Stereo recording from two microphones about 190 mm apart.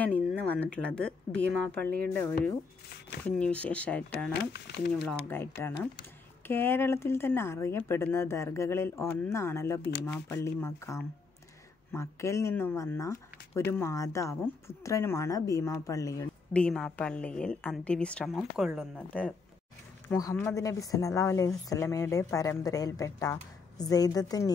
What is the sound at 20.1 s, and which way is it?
A woman's voice, 15° left (ahead or behind).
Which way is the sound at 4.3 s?
60° left (ahead or behind).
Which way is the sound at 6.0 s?
10° left (ahead or behind).